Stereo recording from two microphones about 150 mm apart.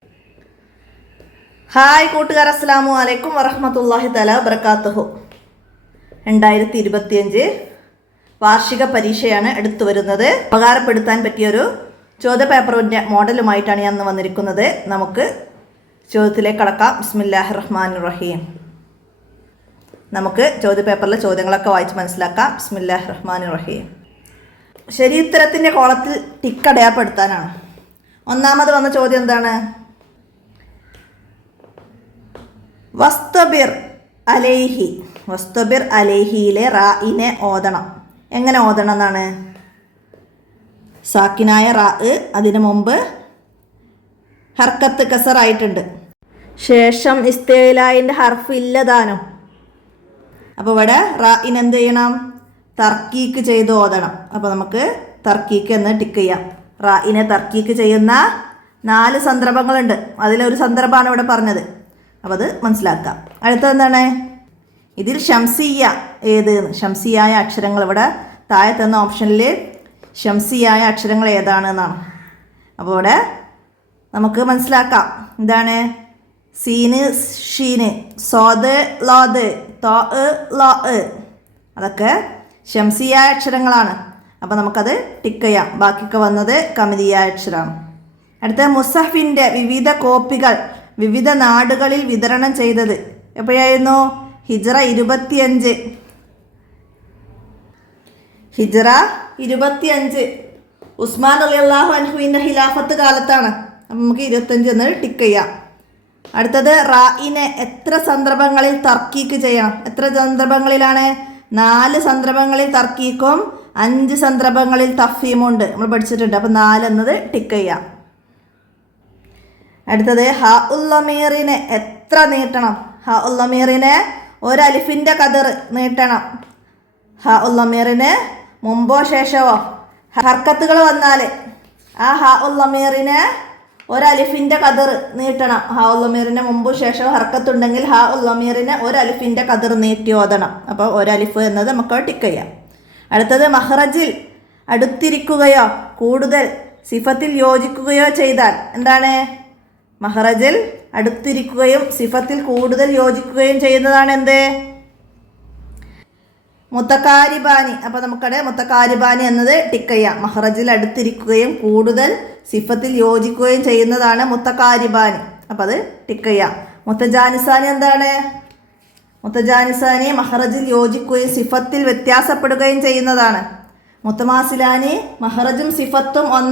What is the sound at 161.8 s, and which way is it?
A woman's voice, 30° right (ahead or behind).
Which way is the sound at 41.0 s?
30° right (ahead or behind).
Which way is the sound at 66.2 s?
20° right (ahead or behind).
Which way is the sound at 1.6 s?
5° right (ahead or behind).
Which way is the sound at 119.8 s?
20° right (ahead or behind).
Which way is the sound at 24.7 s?
15° right (ahead or behind).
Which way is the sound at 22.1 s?
Centre (ahead or behind).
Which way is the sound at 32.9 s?
20° right (ahead or behind).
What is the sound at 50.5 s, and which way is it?
A woman's voice, 35° right (ahead or behind).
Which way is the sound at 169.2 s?
20° right (ahead or behind).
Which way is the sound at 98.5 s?
20° right (ahead or behind).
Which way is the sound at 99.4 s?
30° right (ahead or behind).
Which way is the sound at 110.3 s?
30° right (ahead or behind).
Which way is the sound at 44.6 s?
30° right (ahead or behind).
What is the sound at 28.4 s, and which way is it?
A woman's voice, 25° right (ahead or behind).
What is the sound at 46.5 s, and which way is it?
Speech, centre (ahead or behind).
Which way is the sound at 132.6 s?
20° right (ahead or behind).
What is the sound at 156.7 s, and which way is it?
A woman's voice, 25° right (ahead or behind).